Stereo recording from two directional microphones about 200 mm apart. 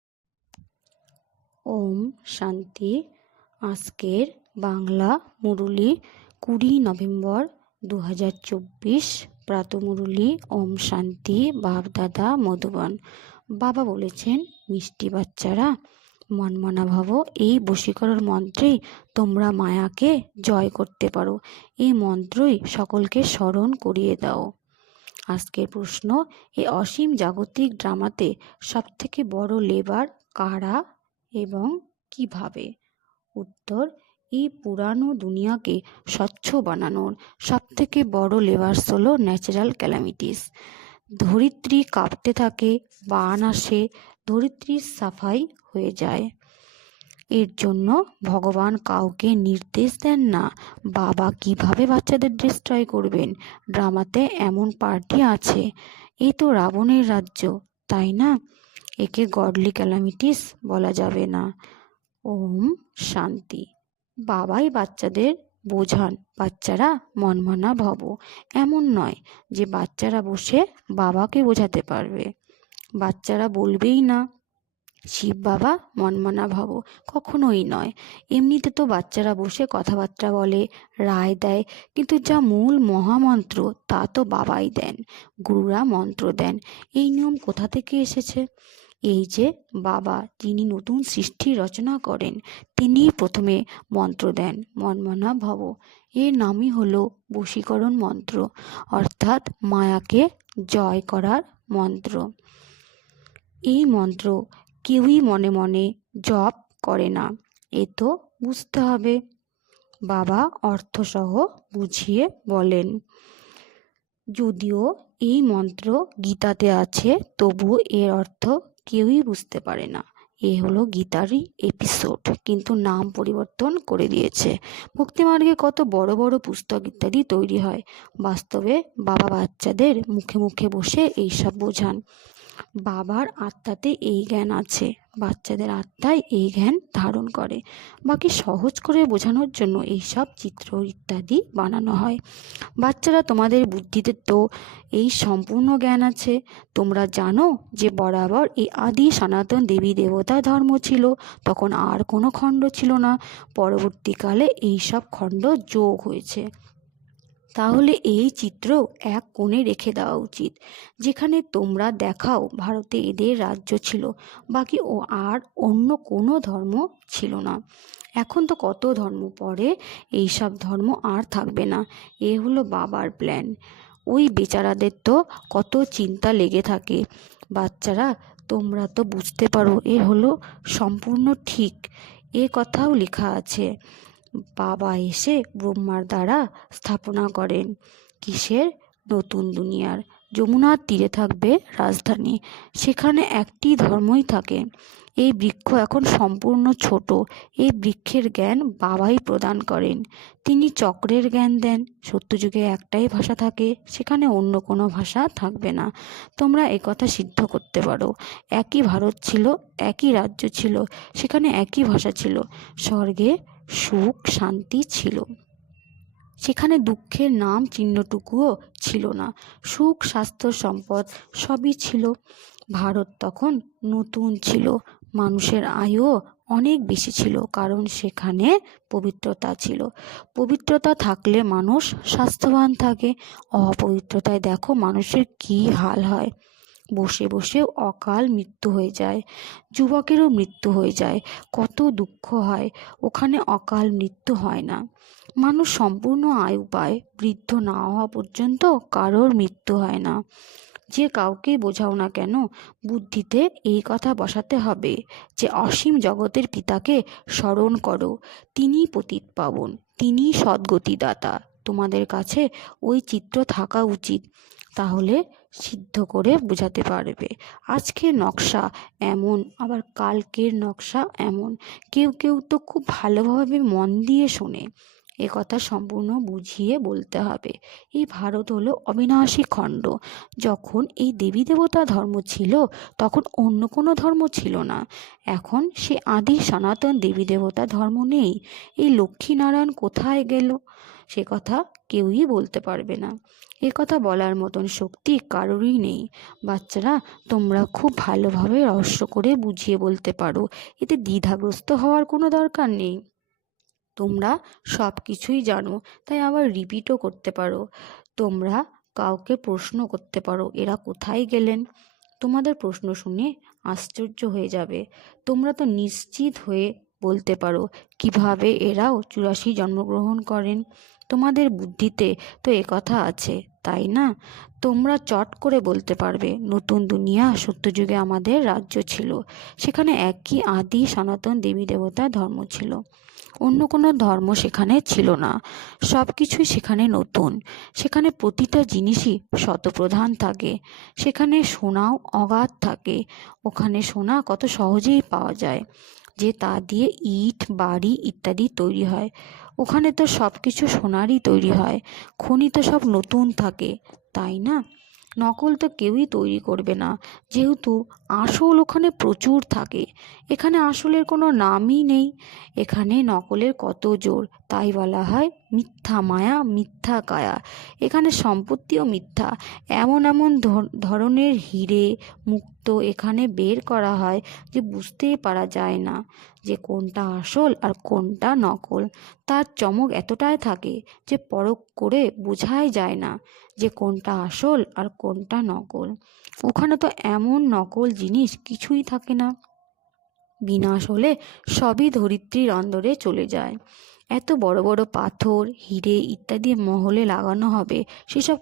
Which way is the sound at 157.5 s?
50° right (ahead or behind).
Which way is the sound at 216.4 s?
50° right (ahead or behind).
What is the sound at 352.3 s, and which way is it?
Speech, 50° right (ahead or behind).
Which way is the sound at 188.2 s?
45° right (ahead or behind).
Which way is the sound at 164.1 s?
45° right (ahead or behind).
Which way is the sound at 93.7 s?
45° right (ahead or behind).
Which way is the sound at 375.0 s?
45° right (ahead or behind).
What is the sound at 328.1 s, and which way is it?
Speech, 50° right (ahead or behind).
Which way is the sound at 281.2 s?
50° right (ahead or behind).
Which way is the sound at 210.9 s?
50° right (ahead or behind).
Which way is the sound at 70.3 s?
45° right (ahead or behind).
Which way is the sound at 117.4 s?
45° right (ahead or behind).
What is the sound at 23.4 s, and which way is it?
A woman's voice, 40° right (ahead or behind).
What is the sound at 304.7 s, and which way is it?
A woman's voice, 45° right (ahead or behind).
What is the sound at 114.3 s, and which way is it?
Speech, 40° right (ahead or behind).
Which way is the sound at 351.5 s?
50° right (ahead or behind).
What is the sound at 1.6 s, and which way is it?
A woman's voice, 30° right (ahead or behind).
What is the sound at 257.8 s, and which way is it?
Speech, 45° right (ahead or behind).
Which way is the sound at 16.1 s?
35° right (ahead or behind).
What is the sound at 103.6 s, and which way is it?
A woman's voice, 45° right (ahead or behind).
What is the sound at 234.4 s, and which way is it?
A woman's voice, 50° right (ahead or behind).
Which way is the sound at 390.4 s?
50° right (ahead or behind).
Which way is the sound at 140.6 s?
45° right (ahead or behind).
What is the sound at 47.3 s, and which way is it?
A woman's voice, 45° right (ahead or behind).